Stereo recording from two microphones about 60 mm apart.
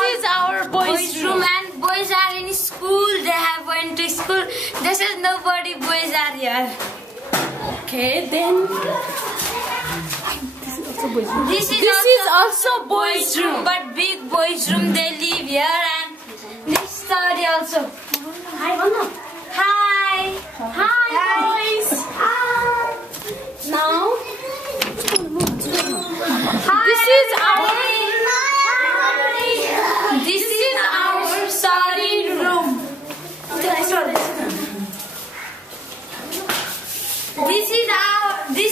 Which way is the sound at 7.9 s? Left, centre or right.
Right.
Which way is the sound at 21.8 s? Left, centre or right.
Right.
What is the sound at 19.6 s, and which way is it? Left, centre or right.
Child singing, centre.